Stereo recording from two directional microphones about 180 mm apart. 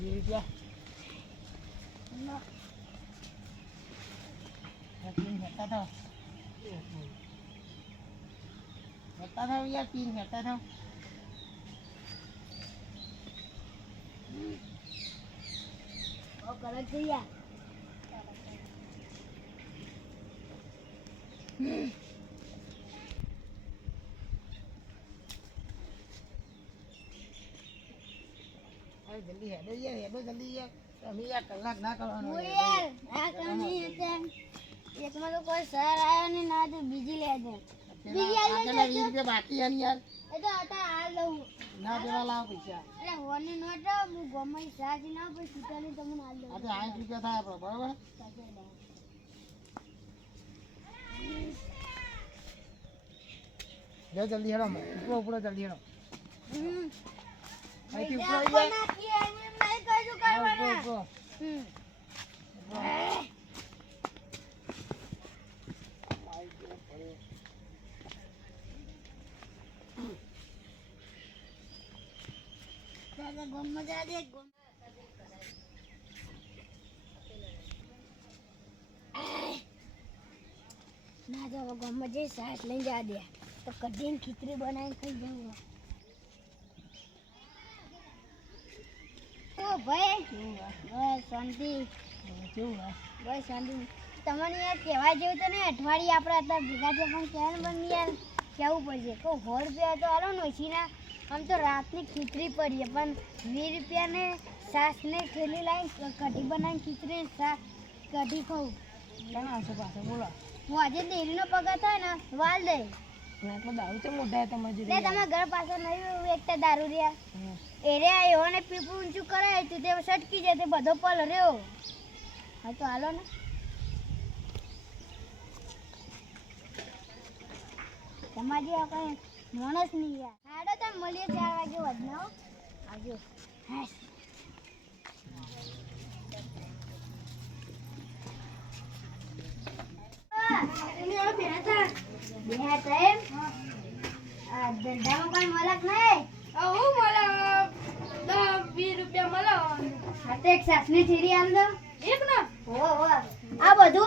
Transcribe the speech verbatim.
Iya. Enak. Tin hẹt đâu? Hẹt đâu ya tin hẹt đâu? Oh, kalau dia. Ay, jali ya, dia ya, dia jali ya. Kami ya kelak na kalau anu. Muir, ah kami itu. एक मतलब कोई sir आया नहीं ना तो busy ले दे busy आ ले ना वीर के बाकी है यार ए तो आता आ लो ना देवा लाओ पैसा अरे होने नोट मु गमई साजी ना पर सीतानी तुम आ लो अरे आठ रुपया था बराबर जा जल्दी हड़ो ऊपर ऊपर जल्दी हड़ो हम्म आई की ऊपर ये ना किए मैं कर जो कर बना हम्म गम मजा दे गम ना तो गम मजे सांस ले जा दिया तो कठिन खिचड़ी बनाए खाई जाऊंगा ओ भाई बस शांति क्यों है बस शांति તમને યાર કહેવા જેવું તો નહીં અઠવાડિયે આપણે હતા ભેગા છે પણ ક્યાં બંધ યાર કેવું પડશે કહો સો રૂપિયા તો હાલો ને ઓછીના આમ તો રાતની ખીચડી પડીએ પણ વીસ રૂપિયાને સાસને થેલી લાવીને કઢી બનાવીને ખીચડી શાક કઢી ખાવું ક્યાં આવશે પાછો બોલો હું આજે ડેરીનો પગાર થાય ને વાલ દે એટલે દારૂ તો મોઢા હતા મજૂરી તમે ઘર પાછળ નહીં વેચતા દારૂ રહ્યા એરે આવ્યો અને પીપું ઊંચું કરાય તું તે સટકી જાય તે બધો પલ રહ્યો હા તો હાલો ને તમારી આ કઈ માણસ નહીં યાર હાડો તો મળીએ ચાર વાગે વધનાઓ આવજો હા તમે આ બેઠા બેઠા એમ આ ધંધામાં કોઈ મલક નહીં આ હું મલક દસ વીસ રૂપિયા મળો હા તો એક સાસની થેલી આલ દો એક ના હો હો આ બધું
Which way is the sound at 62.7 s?
15° left (ahead or behind).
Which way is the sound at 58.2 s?
20° left (ahead or behind).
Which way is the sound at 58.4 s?
5° left (ahead or behind).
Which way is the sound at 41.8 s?
5° left (ahead or behind).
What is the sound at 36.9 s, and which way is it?
Speech, centre (ahead or behind).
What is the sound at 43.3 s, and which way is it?
Speech, 40° left (ahead or behind).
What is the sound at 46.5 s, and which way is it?
Speech, 5° left (ahead or behind).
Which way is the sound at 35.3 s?
15° left (ahead or behind).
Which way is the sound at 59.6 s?
10° left (ahead or behind).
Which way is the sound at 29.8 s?
20° right (ahead or behind).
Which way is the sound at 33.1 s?
25° left (ahead or behind).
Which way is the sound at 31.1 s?
Centre (ahead or behind).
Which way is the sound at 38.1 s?
35° left (ahead or behind).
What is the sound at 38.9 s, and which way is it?
Speech, 15° left (ahead or behind).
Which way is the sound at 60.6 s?
5° left (ahead or behind).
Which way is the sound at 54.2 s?
15° left (ahead or behind).